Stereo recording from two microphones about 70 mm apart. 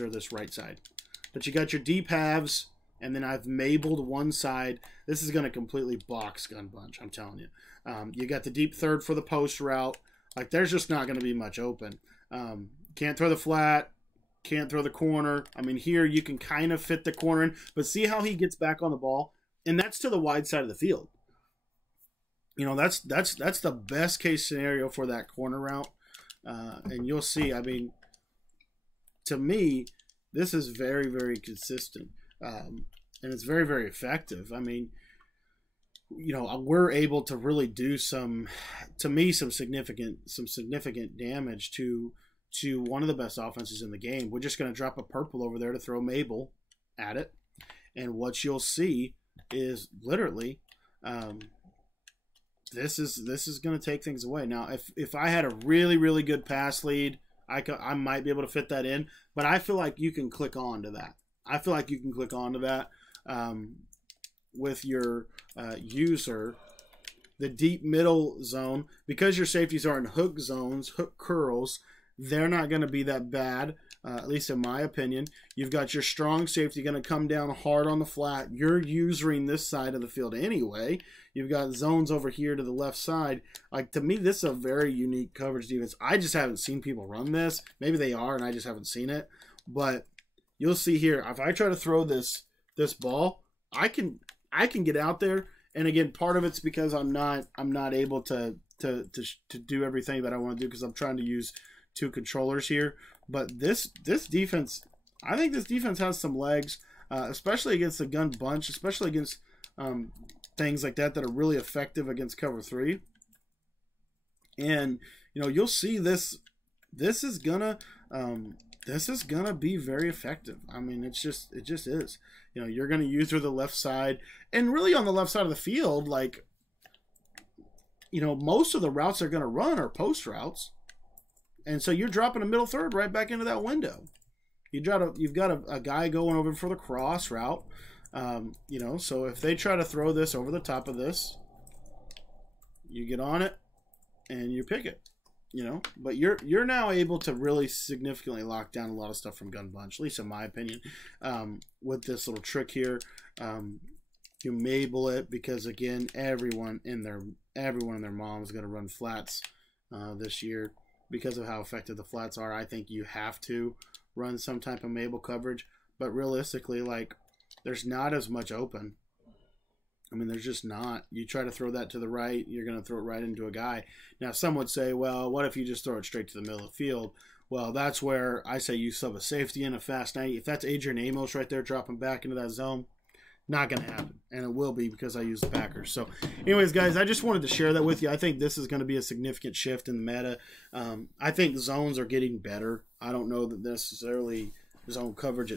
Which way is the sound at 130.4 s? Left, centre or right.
Centre.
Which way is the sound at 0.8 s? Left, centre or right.
Centre.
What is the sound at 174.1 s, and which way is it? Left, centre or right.
Speech, centre.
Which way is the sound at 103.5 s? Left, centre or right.
Centre.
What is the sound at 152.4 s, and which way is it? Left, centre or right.
Speech, centre.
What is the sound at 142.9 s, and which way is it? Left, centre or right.
Speech, centre.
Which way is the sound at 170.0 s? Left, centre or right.
Centre.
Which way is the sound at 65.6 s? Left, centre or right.
Centre.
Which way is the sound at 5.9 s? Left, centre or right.
Centre.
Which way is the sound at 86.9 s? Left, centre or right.
Centre.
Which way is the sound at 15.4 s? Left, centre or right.
Centre.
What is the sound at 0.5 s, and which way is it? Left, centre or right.
Speech, centre.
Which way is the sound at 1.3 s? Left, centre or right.
Centre.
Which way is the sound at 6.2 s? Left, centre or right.
Centre.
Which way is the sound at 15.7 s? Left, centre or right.
Centre.